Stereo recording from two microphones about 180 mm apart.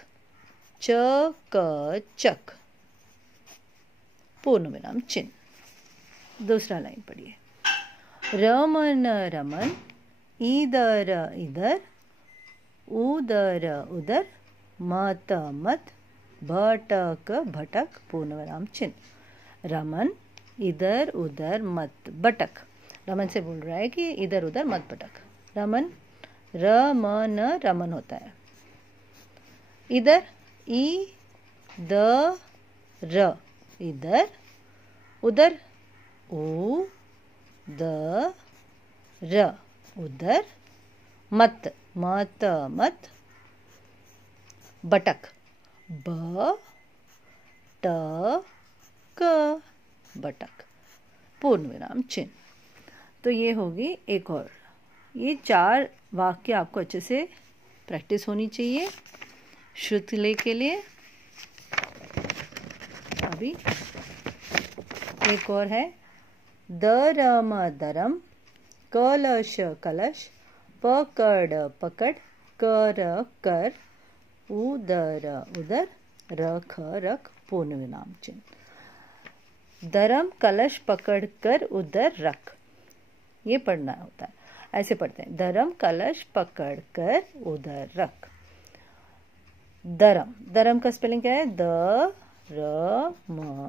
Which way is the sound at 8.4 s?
5° right (ahead or behind).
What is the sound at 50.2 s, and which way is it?
A woman's voice, centre (ahead or behind).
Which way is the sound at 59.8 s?
Centre (ahead or behind).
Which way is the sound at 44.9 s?
Centre (ahead or behind).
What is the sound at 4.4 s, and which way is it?
Speech, centre (ahead or behind).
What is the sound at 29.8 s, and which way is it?
A woman's voice, 5° right (ahead or behind).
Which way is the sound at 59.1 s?
15° left (ahead or behind).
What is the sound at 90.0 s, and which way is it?
Speech, 10° right (ahead or behind).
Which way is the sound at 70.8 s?
20° right (ahead or behind).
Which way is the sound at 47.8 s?
Centre (ahead or behind).